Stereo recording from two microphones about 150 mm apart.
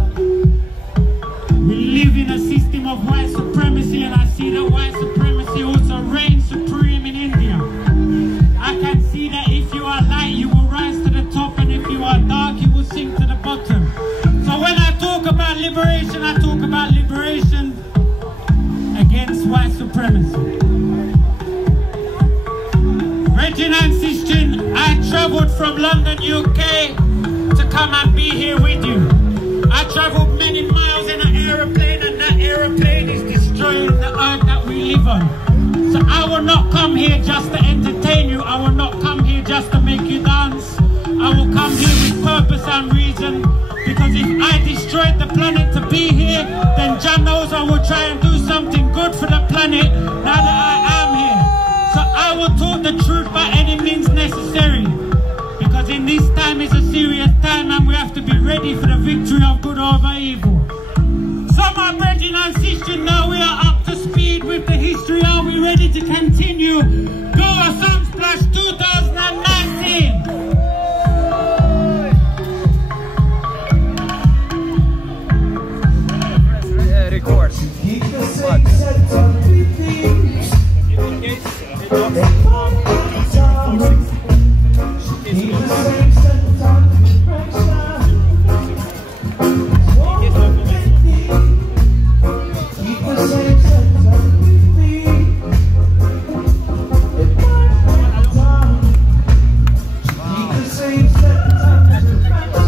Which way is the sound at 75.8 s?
15° right (ahead or behind).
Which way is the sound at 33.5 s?
35° right (ahead or behind).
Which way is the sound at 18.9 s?
Centre (ahead or behind).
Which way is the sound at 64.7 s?
20° left (ahead or behind).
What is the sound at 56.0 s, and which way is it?
Music, 5° right (ahead or behind).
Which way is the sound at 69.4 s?
5° right (ahead or behind).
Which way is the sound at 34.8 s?
Centre (ahead or behind).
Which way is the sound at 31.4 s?
70° right (ahead or behind).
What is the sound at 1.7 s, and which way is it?
Music, 5° right (ahead or behind).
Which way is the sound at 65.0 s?
35° left (ahead or behind).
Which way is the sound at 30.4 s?
40° right (ahead or behind).